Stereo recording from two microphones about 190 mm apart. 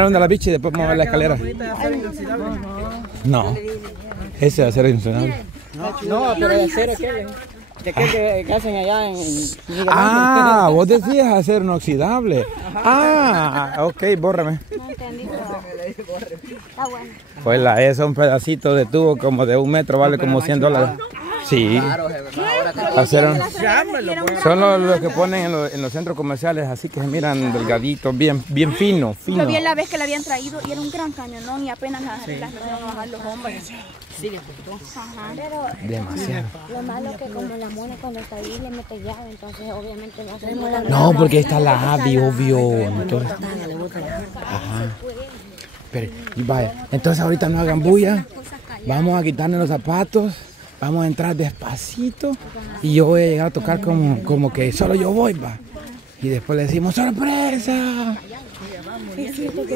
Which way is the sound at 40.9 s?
25° left (ahead or behind).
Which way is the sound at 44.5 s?
25° left (ahead or behind).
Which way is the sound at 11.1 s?
60° right (ahead or behind).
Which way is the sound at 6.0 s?
20° right (ahead or behind).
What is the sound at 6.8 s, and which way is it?
Speech, 40° right (ahead or behind).